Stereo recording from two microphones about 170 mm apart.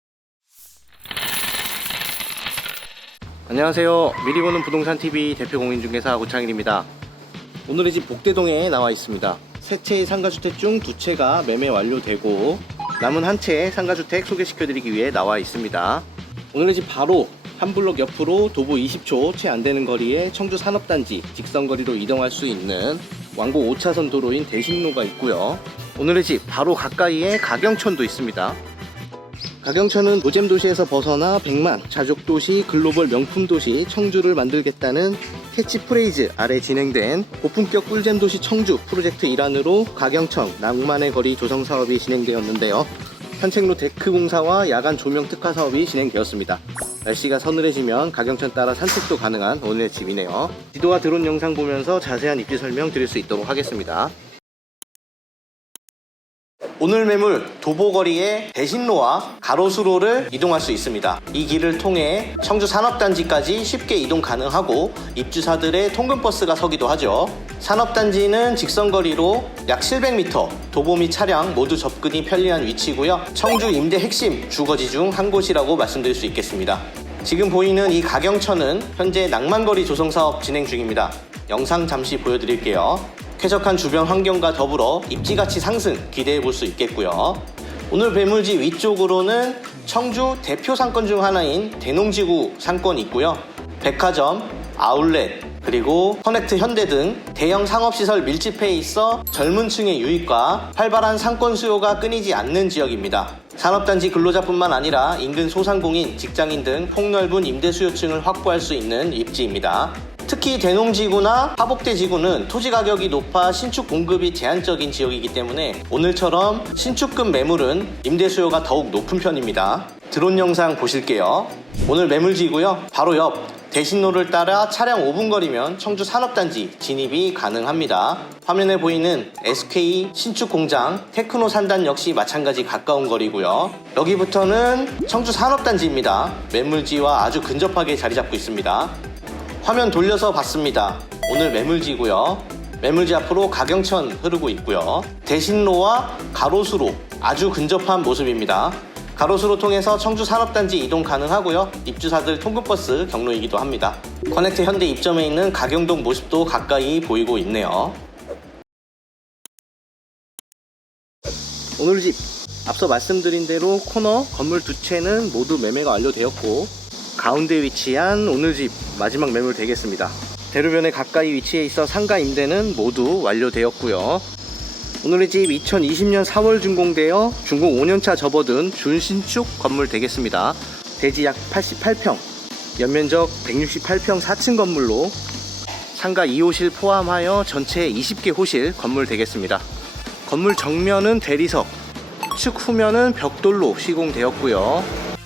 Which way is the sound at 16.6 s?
35° right (ahead or behind).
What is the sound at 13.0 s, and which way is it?
Speech, centre (ahead or behind).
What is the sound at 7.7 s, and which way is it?
Speech, 30° right (ahead or behind).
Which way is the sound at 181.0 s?
10° right (ahead or behind).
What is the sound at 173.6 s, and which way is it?
Speech, centre (ahead or behind).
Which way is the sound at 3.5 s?
10° right (ahead or behind).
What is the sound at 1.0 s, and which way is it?
Coin, centre (ahead or behind).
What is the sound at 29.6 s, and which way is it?
Speech, 25° right (ahead or behind).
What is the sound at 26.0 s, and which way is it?
Speech, 5° right (ahead or behind).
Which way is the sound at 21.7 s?
35° right (ahead or behind).